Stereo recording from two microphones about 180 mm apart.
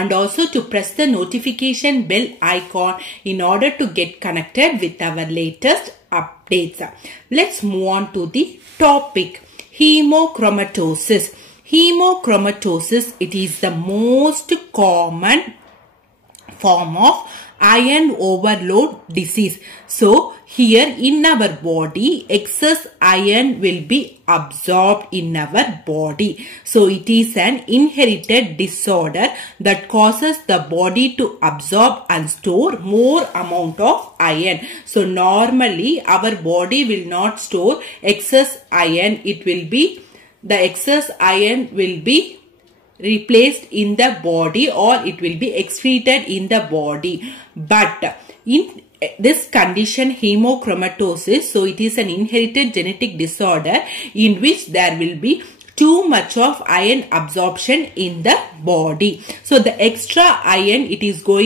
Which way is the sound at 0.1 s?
45° right (ahead or behind).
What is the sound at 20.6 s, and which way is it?
A woman's voice, 50° right (ahead or behind).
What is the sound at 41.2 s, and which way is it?
Speech, 45° right (ahead or behind).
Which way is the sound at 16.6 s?
50° right (ahead or behind).